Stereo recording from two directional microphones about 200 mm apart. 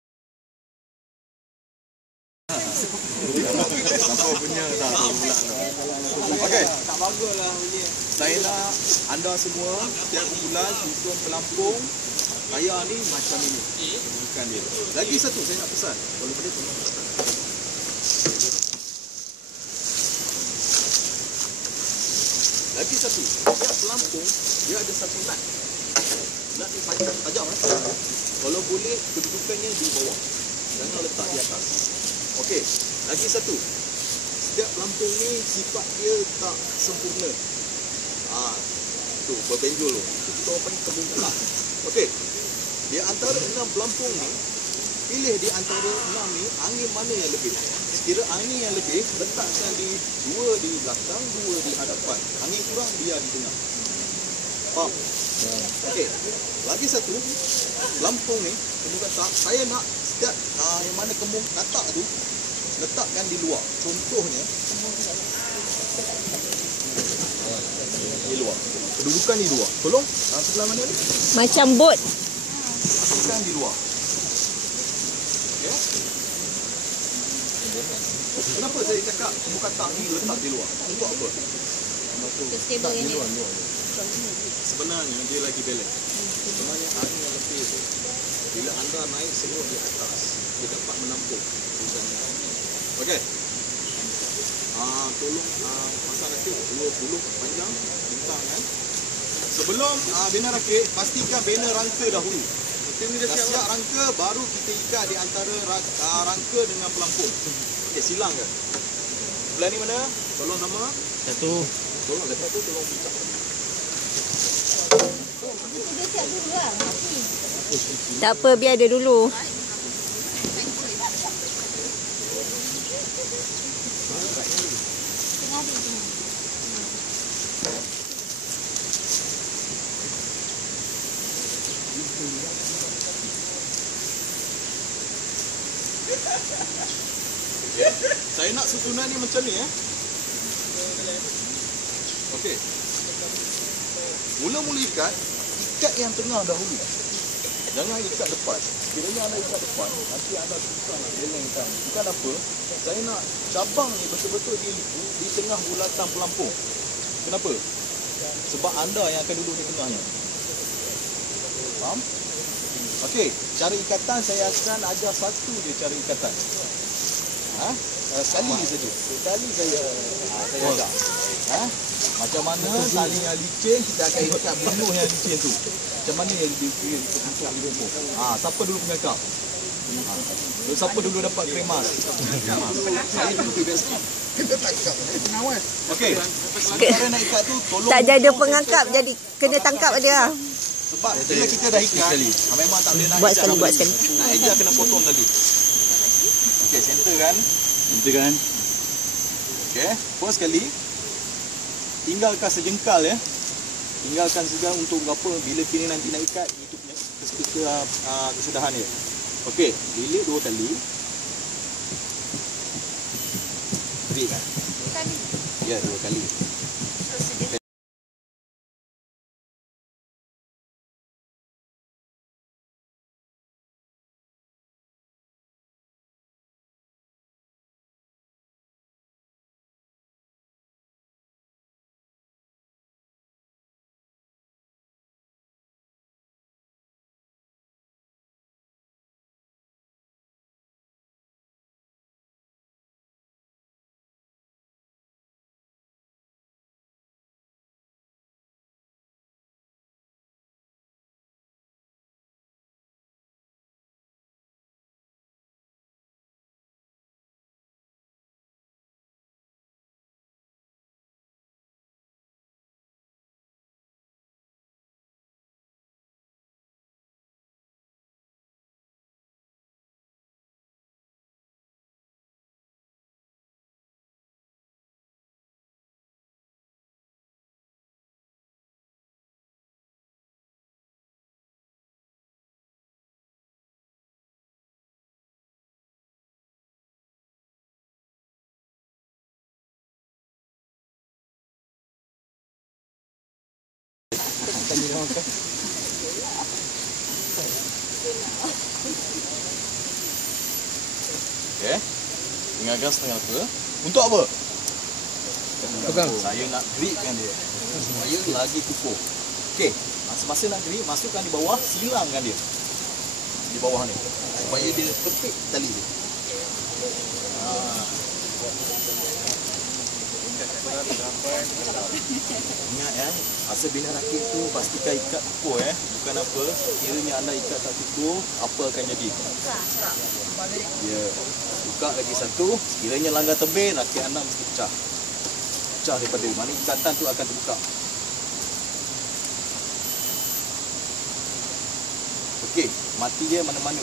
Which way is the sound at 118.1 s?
20° left (ahead or behind).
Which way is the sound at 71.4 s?
30° left (ahead or behind).